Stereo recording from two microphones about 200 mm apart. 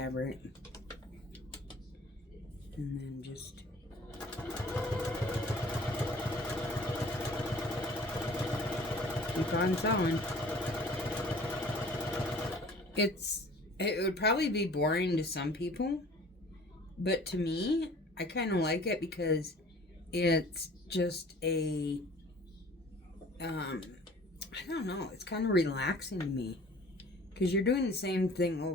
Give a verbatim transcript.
fabric. And then just keep on sewing. It's, it would probably be boring to some people, but to me, I kind of like it because it's just a, um, I don't know, it's kind of relaxing to me because you're doing the same thing over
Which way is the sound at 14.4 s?
55° left (ahead or behind).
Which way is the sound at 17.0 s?
55° left (ahead or behind).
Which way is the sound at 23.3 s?
60° left (ahead or behind).